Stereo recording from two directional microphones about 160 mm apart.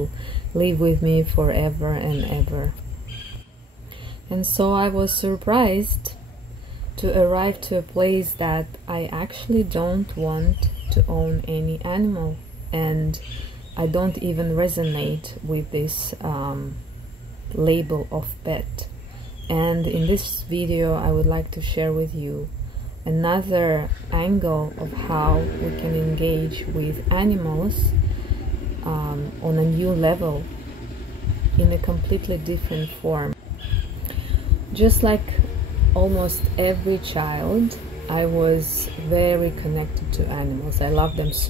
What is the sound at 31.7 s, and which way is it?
Speech, 30° right (ahead or behind).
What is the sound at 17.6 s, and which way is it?
Speech, 30° right (ahead or behind).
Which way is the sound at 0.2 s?
30° right (ahead or behind).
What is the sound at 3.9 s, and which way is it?
Speech, 30° right (ahead or behind).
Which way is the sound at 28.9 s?
30° right (ahead or behind).